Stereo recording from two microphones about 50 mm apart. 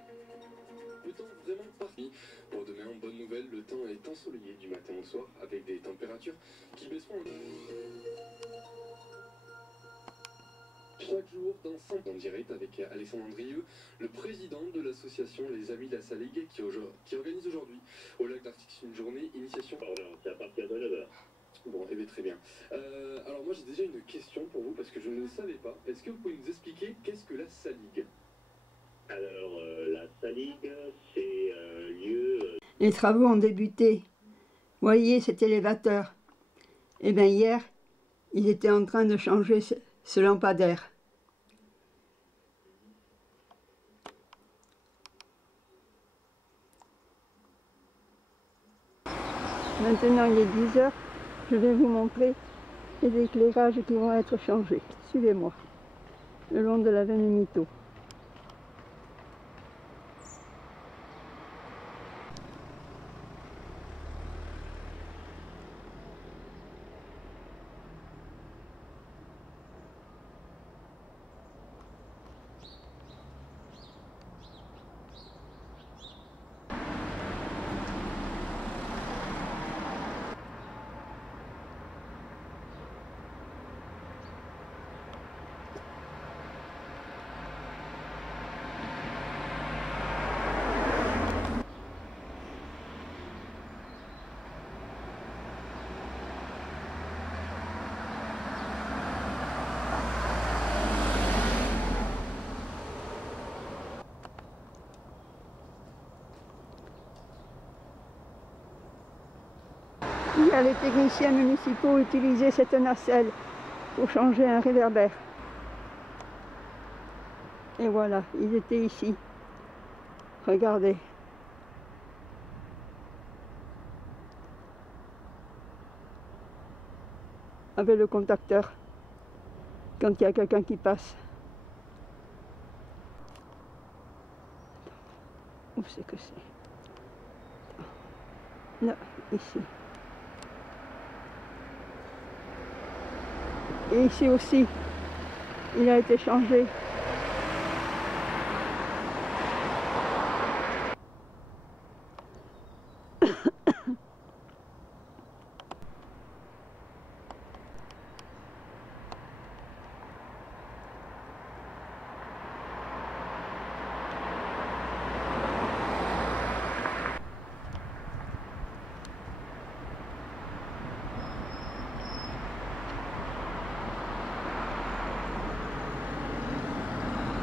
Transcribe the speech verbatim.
Le temps vraiment parti. Bon, demain, bonne nouvelle, le temps est ensoleillé du matin au soir avec des températures qui baisseront. Chaque jour, dans cinq en direct avec Alexandre Andrieux, le président de l'association Les Amis de la Saligue, qui, qui organise aujourd'hui au lac d'Arctique une journée initiation. C'est à partir de neuf heures. Bon, eh bien très bien. Euh, alors moi j'ai déjà une question pour vous parce que je ne le savais pas. Est-ce que vous pouvez nous expliquer qu'est-ce que la Saligue? Alors euh, la Saligue, c'est un lieu... Euh... Les travaux ont débuté. Voyez cet élévateur. Eh bien hier, il était en train de changer ce, ce lampadaire. Maintenant il est dix heures. Je vais vous montrer les éclairages qui vont être changés. Suivez-moi, le long de la veine Mito. Les techniciens municipaux utilisaient cette nacelle pour changer un réverbère. Et voilà, ils étaient ici. Regardez. Avec le contacteur, quand il y a quelqu'un qui passe. Où c'est que c'est? Là, ici. Et ici aussi, il a été changé.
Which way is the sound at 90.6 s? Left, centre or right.
Right.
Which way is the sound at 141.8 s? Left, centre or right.
Centre.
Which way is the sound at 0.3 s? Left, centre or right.
Centre.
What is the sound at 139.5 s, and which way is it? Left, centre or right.
Vehicle, left.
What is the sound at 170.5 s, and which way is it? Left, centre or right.
Vehicle, centre.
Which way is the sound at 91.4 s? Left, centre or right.
Centre.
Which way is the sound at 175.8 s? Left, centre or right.
Right.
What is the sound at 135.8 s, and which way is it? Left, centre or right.
Speech, right.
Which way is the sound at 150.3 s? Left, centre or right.
Left.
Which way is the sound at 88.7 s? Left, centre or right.
Centre.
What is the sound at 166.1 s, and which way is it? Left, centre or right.
Vehicle, left.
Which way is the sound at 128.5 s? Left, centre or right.
Right.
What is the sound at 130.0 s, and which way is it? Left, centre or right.
Speech, right.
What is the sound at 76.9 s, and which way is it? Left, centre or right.
Vehicle, left.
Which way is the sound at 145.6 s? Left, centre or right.
Right.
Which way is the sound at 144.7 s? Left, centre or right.
Left.